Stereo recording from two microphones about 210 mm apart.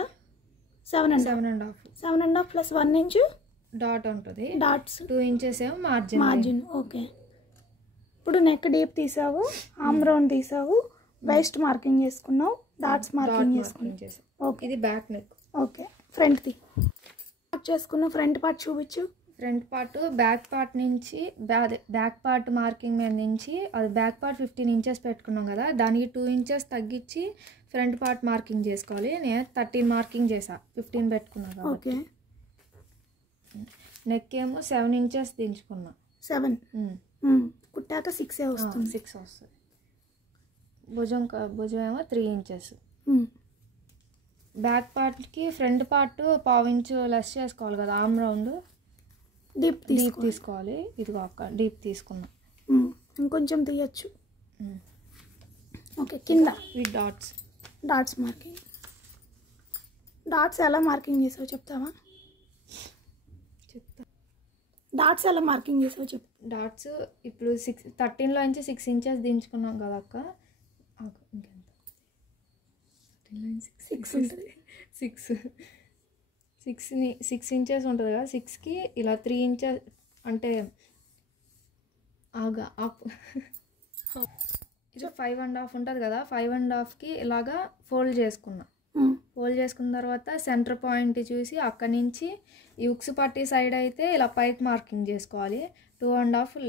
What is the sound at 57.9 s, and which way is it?
A woman's voice, 15° left (ahead or behind).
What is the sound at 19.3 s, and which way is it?
A woman's voice, 50° right (ahead or behind).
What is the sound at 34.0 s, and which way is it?
Speech, 60° right (ahead or behind).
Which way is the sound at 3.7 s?
55° right (ahead or behind).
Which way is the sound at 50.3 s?
55° right (ahead or behind).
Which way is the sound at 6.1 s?
25° left (ahead or behind).